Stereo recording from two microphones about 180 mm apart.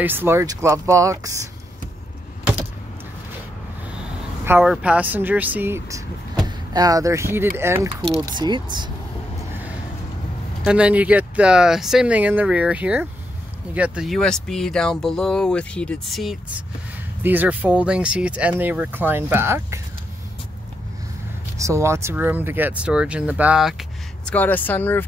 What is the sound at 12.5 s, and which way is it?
Speech, 5° right (ahead or behind).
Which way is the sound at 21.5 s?
15° right (ahead or behind).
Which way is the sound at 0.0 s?
10° right (ahead or behind).